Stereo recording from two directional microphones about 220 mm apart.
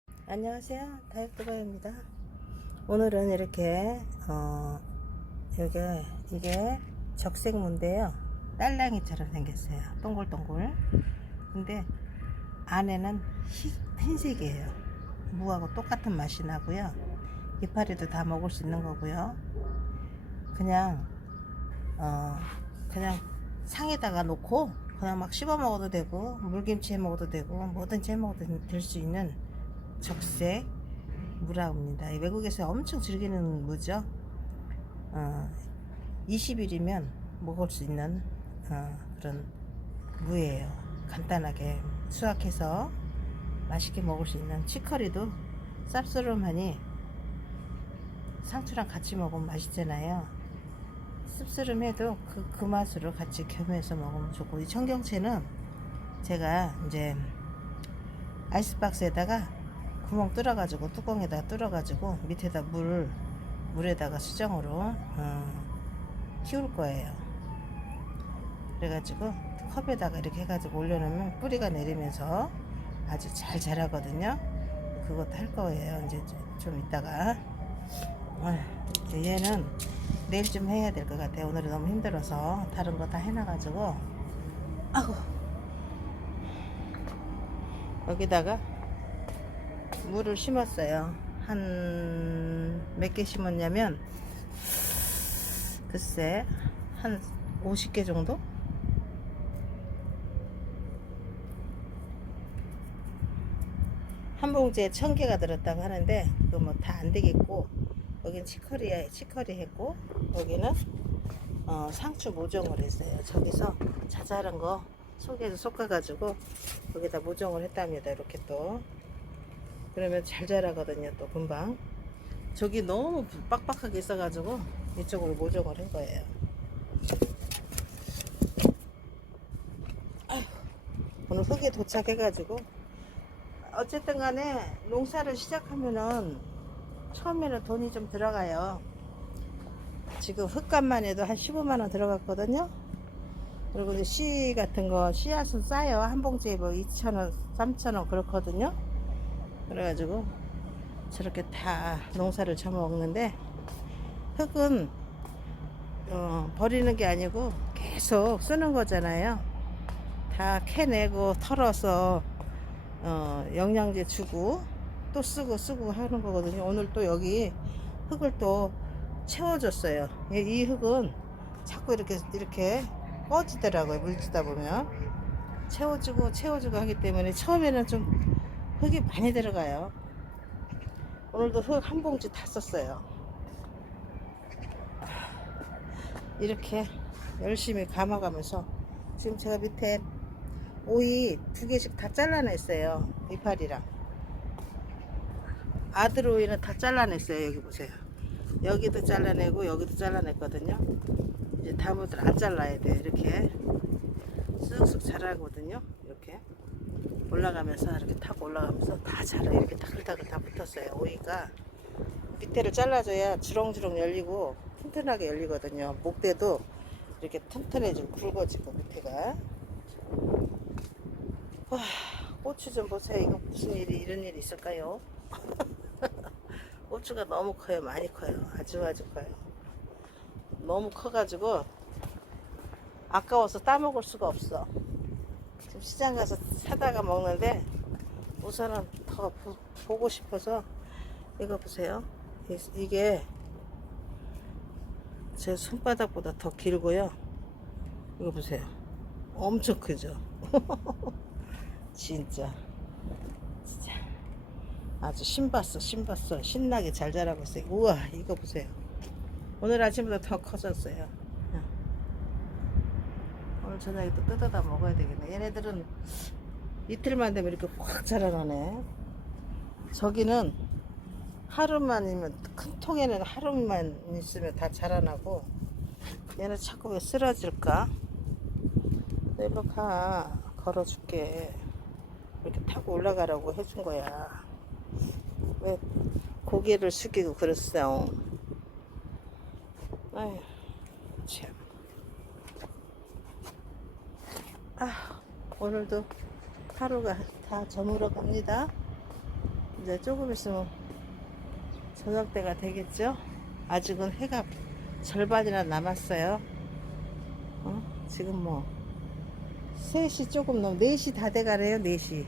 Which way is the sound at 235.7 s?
15° right (ahead or behind).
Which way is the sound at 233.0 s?
Centre (ahead or behind).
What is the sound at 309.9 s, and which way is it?
A woman's voice, 20° right (ahead or behind).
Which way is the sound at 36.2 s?
Centre (ahead or behind).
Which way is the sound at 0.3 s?
10° right (ahead or behind).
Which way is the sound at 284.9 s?
10° right (ahead or behind).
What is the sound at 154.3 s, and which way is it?
Speech, centre (ahead or behind).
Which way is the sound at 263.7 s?
5° left (ahead or behind).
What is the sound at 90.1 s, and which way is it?
Speech, 5° right (ahead or behind).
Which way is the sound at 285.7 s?
15° right (ahead or behind).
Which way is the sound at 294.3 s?
5° right (ahead or behind).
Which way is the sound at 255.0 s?
Centre (ahead or behind).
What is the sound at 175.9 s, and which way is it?
A woman's voice, centre (ahead or behind).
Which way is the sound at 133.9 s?
5° right (ahead or behind).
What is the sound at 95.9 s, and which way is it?
Speech, 10° left (ahead or behind).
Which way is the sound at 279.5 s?
10° right (ahead or behind).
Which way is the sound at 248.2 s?
5° left (ahead or behind).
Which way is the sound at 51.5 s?
5° right (ahead or behind).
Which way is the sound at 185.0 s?
10° left (ahead or behind).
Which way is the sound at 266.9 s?
5° right (ahead or behind).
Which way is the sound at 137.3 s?
10° right (ahead or behind).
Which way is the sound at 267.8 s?
10° right (ahead or behind).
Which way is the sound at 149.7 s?
Centre (ahead or behind).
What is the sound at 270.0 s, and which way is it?
Speech, 5° left (ahead or behind).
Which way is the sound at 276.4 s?
Centre (ahead or behind).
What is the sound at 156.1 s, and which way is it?
A woman's voice, 5° right (ahead or behind).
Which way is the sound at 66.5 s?
Centre (ahead or behind).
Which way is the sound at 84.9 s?
20° right (ahead or behind).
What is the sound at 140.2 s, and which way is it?
Speech, 5° right (ahead or behind).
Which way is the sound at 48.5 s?
5° right (ahead or behind).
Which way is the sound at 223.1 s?
5° right (ahead or behind).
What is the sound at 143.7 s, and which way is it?
Speech, 20° right (ahead or behind).